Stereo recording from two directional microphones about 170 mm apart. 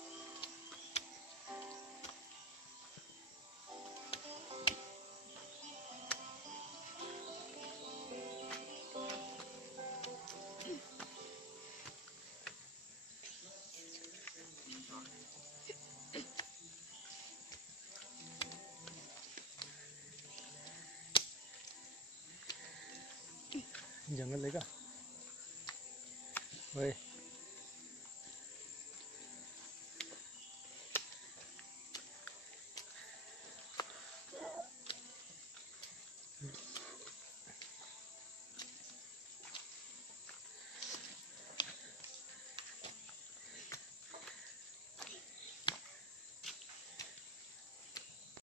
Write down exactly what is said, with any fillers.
जंगल लेगा भाई।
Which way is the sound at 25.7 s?
25° left (ahead or behind).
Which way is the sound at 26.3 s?
5° left (ahead or behind).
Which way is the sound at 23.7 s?
10° left (ahead or behind).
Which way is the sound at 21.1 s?
30° left (ahead or behind).